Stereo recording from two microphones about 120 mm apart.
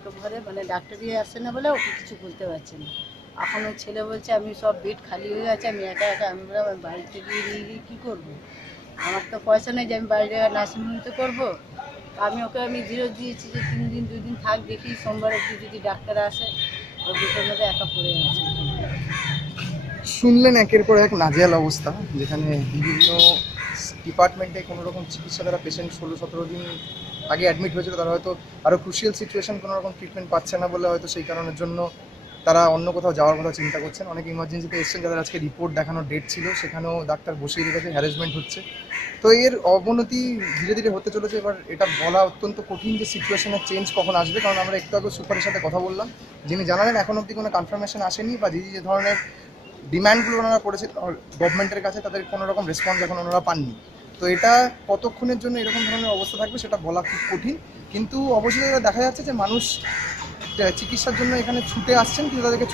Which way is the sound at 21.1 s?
15° right (ahead or behind).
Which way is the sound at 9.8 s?
5° right (ahead or behind).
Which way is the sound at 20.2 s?
90° right.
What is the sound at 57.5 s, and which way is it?
Speech, 20° right (ahead or behind).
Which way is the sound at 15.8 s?
10° right (ahead or behind).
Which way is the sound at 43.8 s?
10° right (ahead or behind).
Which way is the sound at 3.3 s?
Centre (ahead or behind).